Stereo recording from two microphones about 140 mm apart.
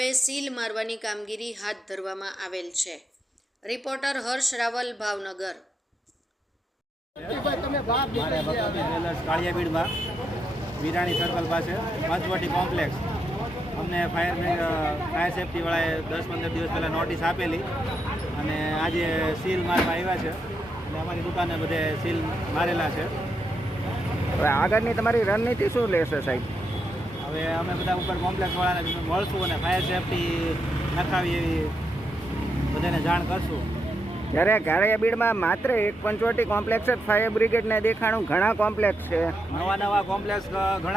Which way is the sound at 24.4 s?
15° left (ahead or behind).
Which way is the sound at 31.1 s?
Centre (ahead or behind).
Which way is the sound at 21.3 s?
5° right (ahead or behind).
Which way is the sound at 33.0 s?
5° left (ahead or behind).